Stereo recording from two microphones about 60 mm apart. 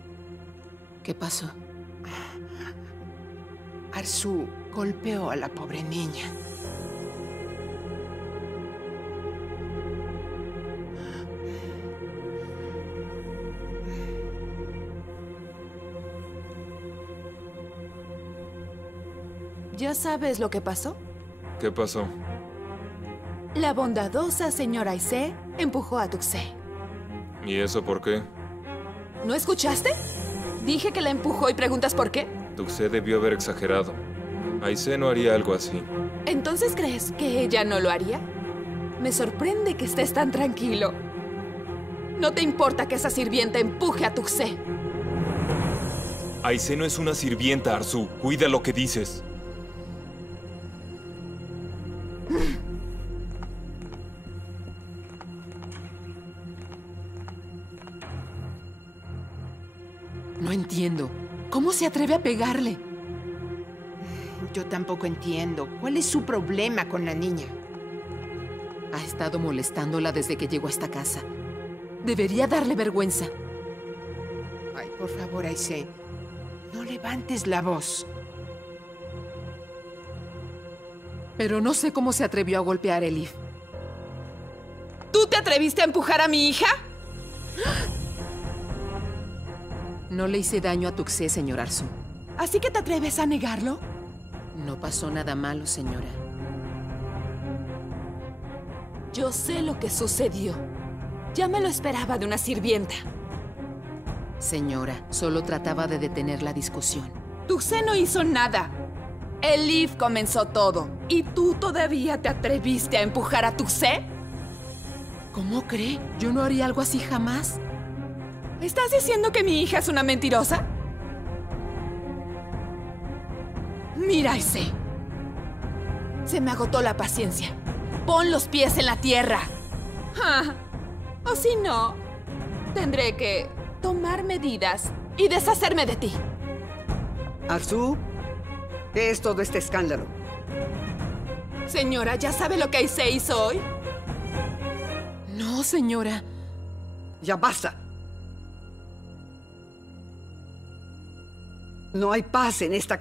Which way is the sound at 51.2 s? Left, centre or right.
Right.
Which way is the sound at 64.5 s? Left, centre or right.
Centre.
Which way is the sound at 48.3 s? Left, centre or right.
Centre.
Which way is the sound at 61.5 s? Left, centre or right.
Centre.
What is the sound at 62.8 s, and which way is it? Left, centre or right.
Music, right.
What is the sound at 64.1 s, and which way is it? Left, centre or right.
Music, centre.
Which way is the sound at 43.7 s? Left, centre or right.
Centre.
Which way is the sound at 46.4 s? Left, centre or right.
Centre.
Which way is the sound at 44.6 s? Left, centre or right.
Right.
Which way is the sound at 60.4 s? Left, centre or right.
Centre.